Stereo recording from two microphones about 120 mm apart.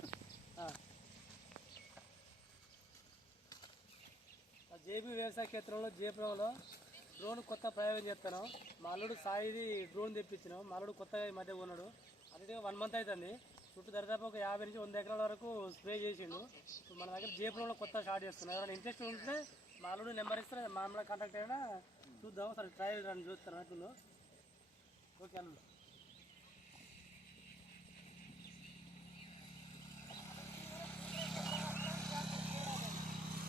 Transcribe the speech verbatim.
JB వ్యవసాయ క్షేత్రంలో జయపురంలో drone కొత్త ప్రయోగం చేస్తాను. మా అల్లుడు సాయిది డ్రోన్ తెప్పించినాం. మా అల్లుడు కొత్తగా ఈ మధ్య కొన్నాడు. అదే వన్ మంత్ అవుతుంది. చుట్టూ దరిదాపు ఒక యాభై నుంచి వంద ఎకరాల వరకు స్ప్రే చేసిండు. మన దగ్గర జయపురంలో కొత్త స్టార్ట్ చేస్తున్నాం. ఎవరైనా ఇంట్రెస్ట్ ఉంటే మా అల్లుడు నెంబర్ ఇస్తే మా అమ్మ కాంటాక్ట్ అయినా చూద్దాం. ఒకసారి ట్రయల్ రన్ చూస్తాను రైతులు. ఓకే అల్లుడు.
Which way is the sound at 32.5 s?
75° right (ahead or behind).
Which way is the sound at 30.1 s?
30° left (ahead or behind).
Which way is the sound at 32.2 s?
10° right (ahead or behind).